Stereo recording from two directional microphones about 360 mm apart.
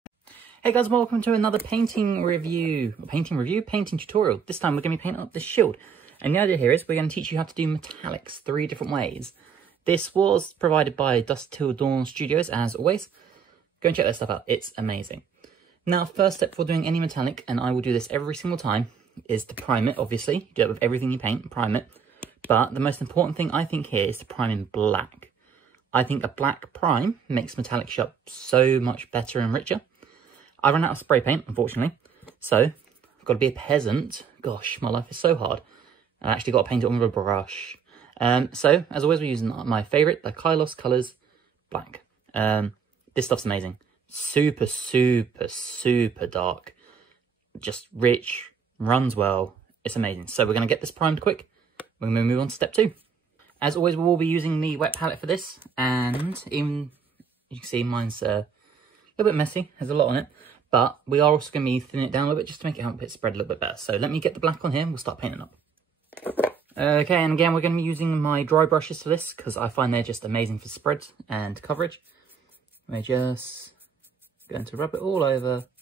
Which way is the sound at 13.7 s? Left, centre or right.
Centre.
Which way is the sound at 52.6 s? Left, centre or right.
Centre.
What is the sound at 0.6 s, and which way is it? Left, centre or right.
Speech, centre.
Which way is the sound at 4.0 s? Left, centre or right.
Centre.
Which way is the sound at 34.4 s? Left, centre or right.
Right.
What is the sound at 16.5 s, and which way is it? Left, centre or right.
Speech, right.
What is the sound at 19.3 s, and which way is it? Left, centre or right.
Speech, centre.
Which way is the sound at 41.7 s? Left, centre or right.
Centre.